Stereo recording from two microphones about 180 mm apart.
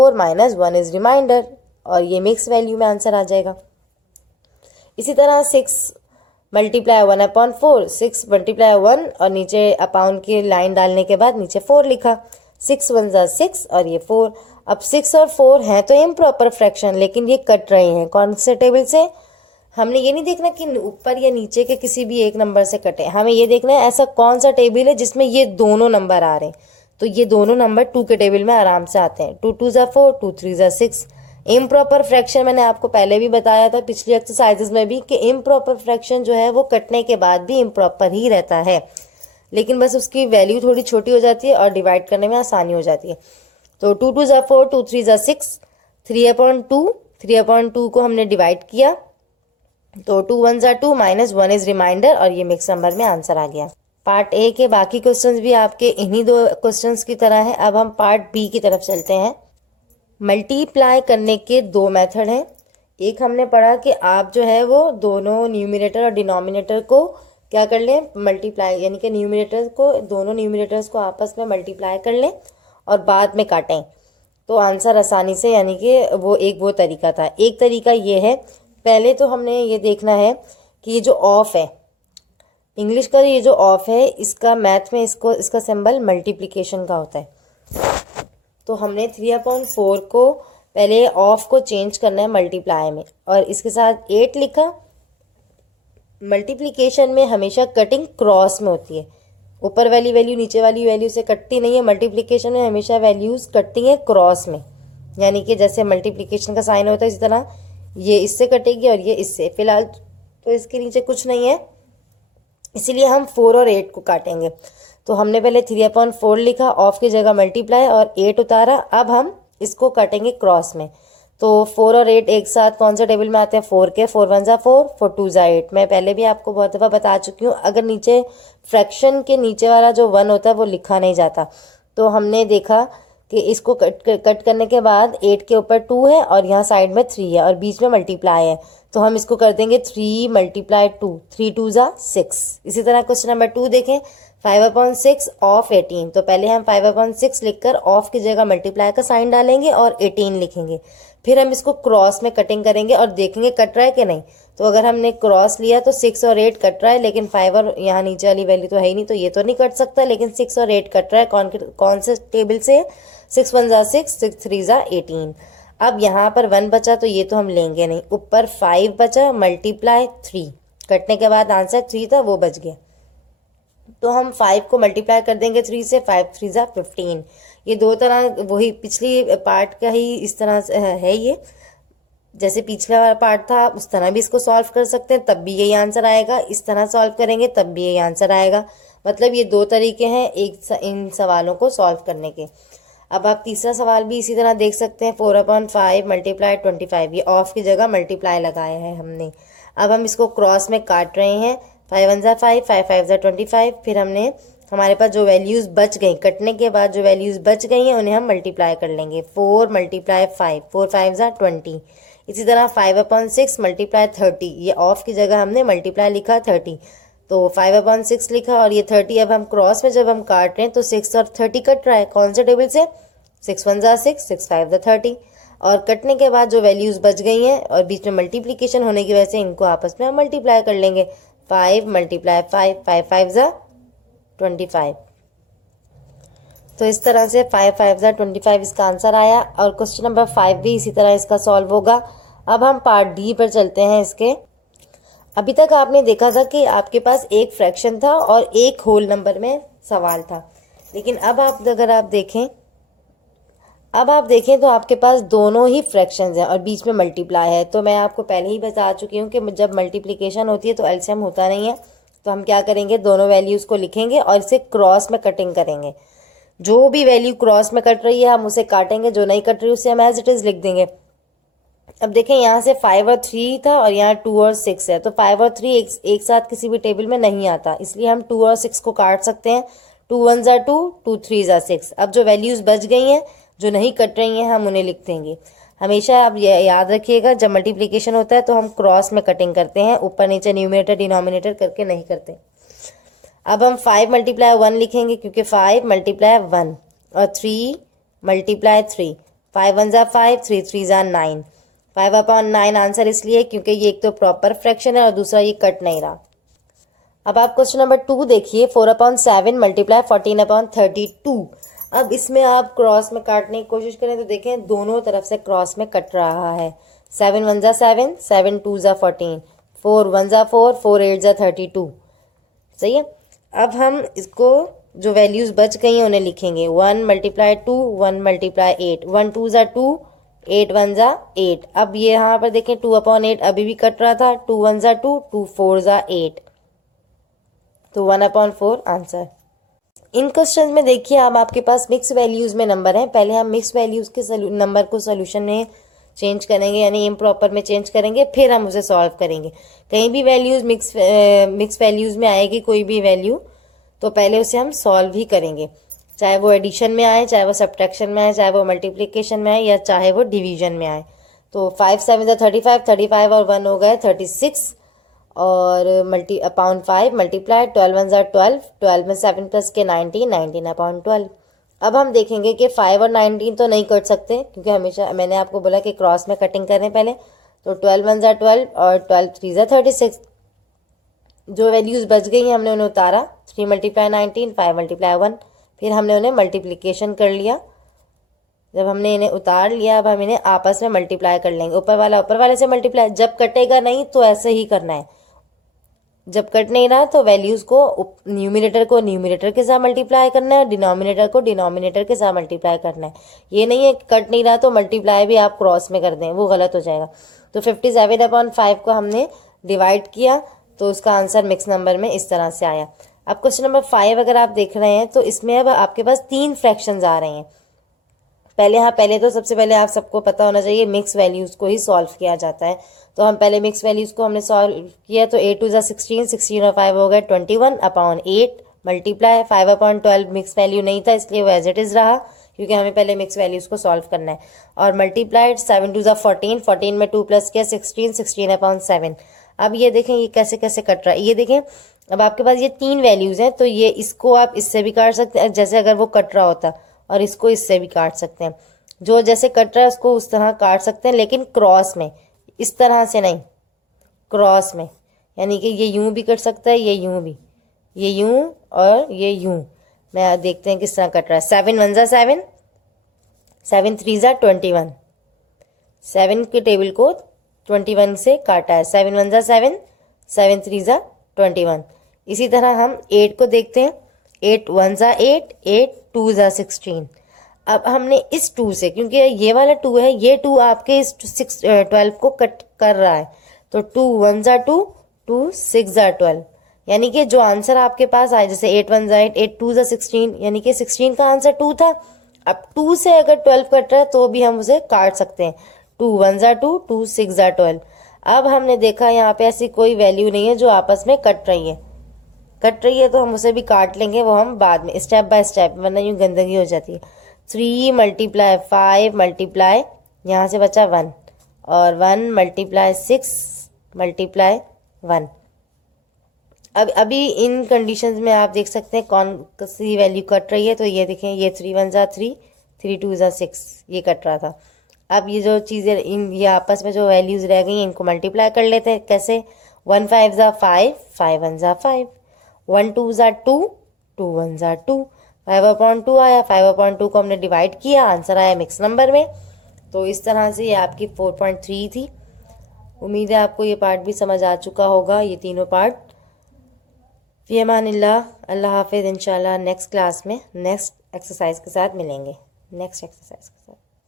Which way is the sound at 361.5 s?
30° left (ahead or behind).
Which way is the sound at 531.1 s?
40° left (ahead or behind).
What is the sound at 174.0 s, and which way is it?
A woman's voice, 35° left (ahead or behind).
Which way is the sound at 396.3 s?
35° left (ahead or behind).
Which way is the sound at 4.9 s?
30° left (ahead or behind).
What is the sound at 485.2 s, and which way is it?
A woman's voice, 45° left (ahead or behind).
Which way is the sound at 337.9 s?
30° left (ahead or behind).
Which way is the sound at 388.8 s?
35° left (ahead or behind).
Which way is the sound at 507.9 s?
35° left (ahead or behind).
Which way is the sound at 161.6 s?
40° left (ahead or behind).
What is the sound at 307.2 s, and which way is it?
A woman's voice, 35° left (ahead or behind).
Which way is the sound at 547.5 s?
40° left (ahead or behind).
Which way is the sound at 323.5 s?
40° left (ahead or behind).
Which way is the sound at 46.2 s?
45° left (ahead or behind).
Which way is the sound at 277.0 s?
30° left (ahead or behind).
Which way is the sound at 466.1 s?
35° left (ahead or behind).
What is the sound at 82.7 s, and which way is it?
Speech, 35° left (ahead or behind).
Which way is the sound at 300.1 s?
40° left (ahead or behind).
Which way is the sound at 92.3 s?
35° left (ahead or behind).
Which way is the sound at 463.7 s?
35° left (ahead or behind).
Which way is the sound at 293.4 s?
40° left (ahead or behind).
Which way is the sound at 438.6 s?
35° left (ahead or behind).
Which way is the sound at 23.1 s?
35° left (ahead or behind).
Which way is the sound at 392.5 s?
35° left (ahead or behind).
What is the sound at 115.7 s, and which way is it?
A woman's voice, 30° left (ahead or behind).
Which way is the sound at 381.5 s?
30° left (ahead or behind).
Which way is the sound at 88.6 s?
35° left (ahead or behind).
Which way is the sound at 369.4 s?
30° left (ahead or behind).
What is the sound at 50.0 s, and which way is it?
A woman's voice, 45° left (ahead or behind).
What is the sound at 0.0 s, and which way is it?
A woman's voice, 20° left (ahead or behind).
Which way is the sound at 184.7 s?
45° left (ahead or behind).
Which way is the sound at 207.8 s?
45° left (ahead or behind).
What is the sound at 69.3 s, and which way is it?
A woman's voice, 35° left (ahead or behind).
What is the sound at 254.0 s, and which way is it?
A woman's voice, 35° left (ahead or behind).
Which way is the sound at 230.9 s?
40° left (ahead or behind).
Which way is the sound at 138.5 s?
30° left (ahead or behind).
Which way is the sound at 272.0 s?
35° left (ahead or behind).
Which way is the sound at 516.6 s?
40° left (ahead or behind).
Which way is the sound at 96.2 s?
45° left (ahead or behind).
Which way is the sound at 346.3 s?
35° left (ahead or behind).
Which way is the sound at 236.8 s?
45° left (ahead or behind).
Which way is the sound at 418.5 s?
30° left (ahead or behind).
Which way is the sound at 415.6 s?
35° left (ahead or behind).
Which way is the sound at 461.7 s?
40° left (ahead or behind).